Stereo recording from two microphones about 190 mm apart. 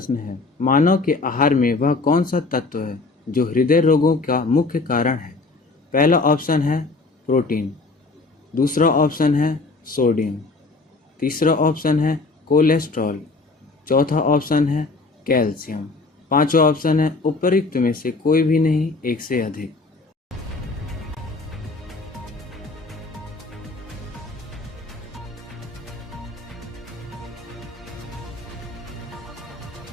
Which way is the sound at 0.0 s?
45° left (ahead or behind).